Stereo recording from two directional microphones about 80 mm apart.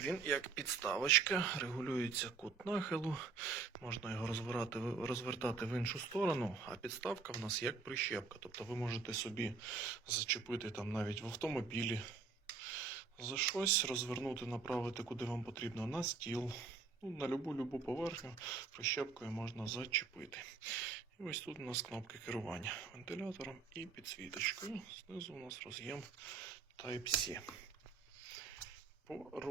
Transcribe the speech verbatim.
Він як підставочка, регулюється кут нахилу, можна його розвертати, розвертати в іншу сторону, а підставка в нас як прищепка. Тобто ви можете собі зачепити там навіть в автомобілі за щось, розвернути, направити куди вам потрібно, на стіл, ну, на любу-любу поверхню прищепкою можна зачепити. І ось тут у нас кнопки керування вентилятором і підсвіточкою. Знизу у нас роз'єм Type-C.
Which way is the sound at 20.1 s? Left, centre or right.
Left.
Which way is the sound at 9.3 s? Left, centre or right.
Left.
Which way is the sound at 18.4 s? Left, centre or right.
Left.